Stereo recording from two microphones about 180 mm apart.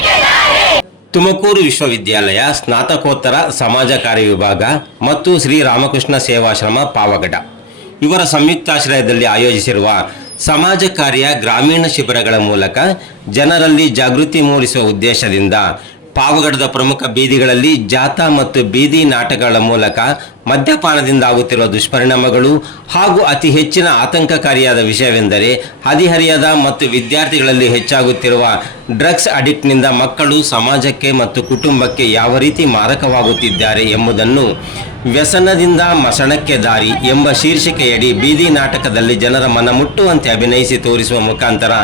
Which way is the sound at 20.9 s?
65° left (ahead or behind).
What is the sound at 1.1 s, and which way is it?
Speech, 60° left (ahead or behind).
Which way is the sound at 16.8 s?
65° left (ahead or behind).